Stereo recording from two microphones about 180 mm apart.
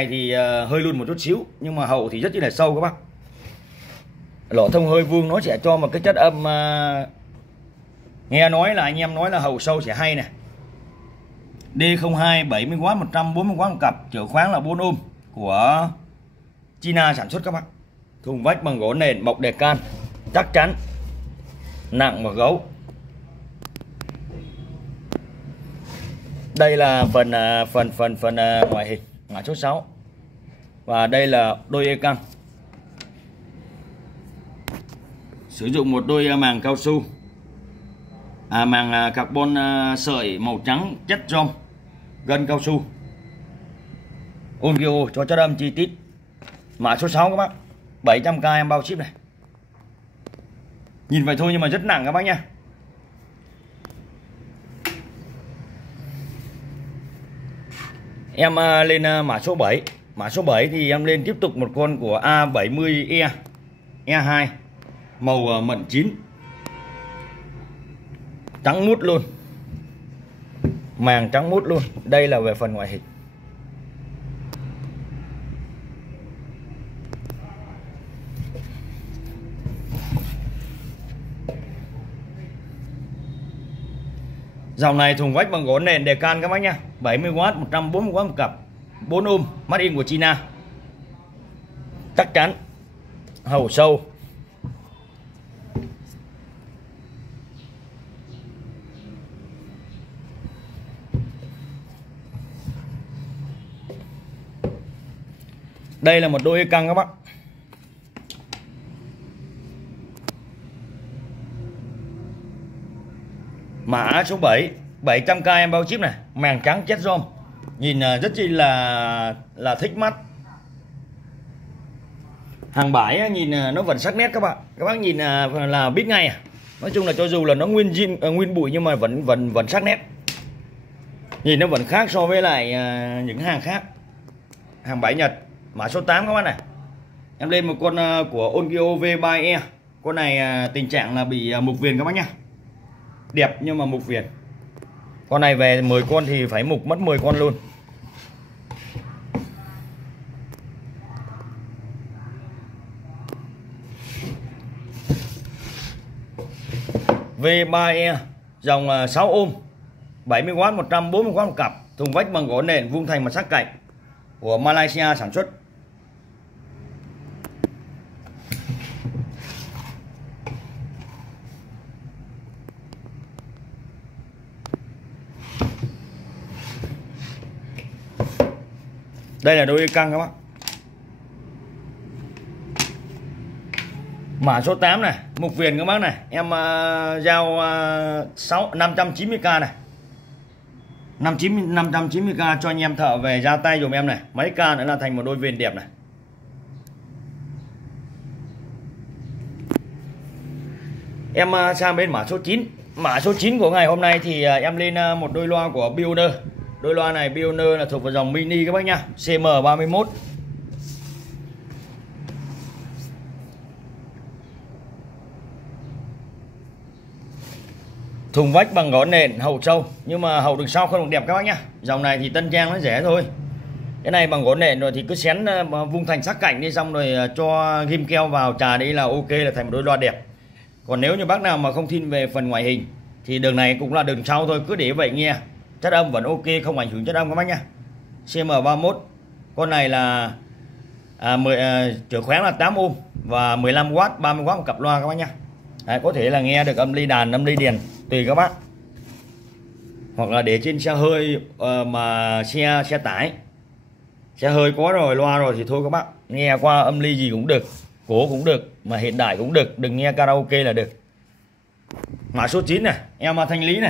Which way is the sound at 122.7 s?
25° right (ahead or behind).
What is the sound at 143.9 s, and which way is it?
A man's voice, 5° right (ahead or behind).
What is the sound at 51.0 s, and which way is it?
Speech, 5° right (ahead or behind).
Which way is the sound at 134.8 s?
Centre (ahead or behind).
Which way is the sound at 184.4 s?
10° right (ahead or behind).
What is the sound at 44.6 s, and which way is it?
Speech, 10° right (ahead or behind).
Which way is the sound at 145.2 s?
5° right (ahead or behind).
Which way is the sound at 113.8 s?
5° right (ahead or behind).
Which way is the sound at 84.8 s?
Centre (ahead or behind).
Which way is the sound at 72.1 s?
10° right (ahead or behind).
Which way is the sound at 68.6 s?
Centre (ahead or behind).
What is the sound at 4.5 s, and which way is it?
Speech, 10° right (ahead or behind).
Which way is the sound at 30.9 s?
10° right (ahead or behind).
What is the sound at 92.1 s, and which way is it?
A man's voice, 5° right (ahead or behind).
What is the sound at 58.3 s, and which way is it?
Speech, 5° right (ahead or behind).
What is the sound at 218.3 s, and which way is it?
A man's voice, 10° right (ahead or behind).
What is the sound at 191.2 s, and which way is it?
Speech, 5° right (ahead or behind).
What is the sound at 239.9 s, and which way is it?
A man's voice, centre (ahead or behind).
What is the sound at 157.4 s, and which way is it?
A man's voice, 5° right (ahead or behind).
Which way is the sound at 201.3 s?
10° right (ahead or behind).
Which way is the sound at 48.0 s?
5° right (ahead or behind).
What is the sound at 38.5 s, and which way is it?
Speech, 5° right (ahead or behind).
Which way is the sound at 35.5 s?
5° right (ahead or behind).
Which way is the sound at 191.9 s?
5° right (ahead or behind).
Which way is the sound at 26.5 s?
15° right (ahead or behind).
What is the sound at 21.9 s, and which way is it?
Speech, 10° right (ahead or behind).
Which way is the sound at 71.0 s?
10° right (ahead or behind).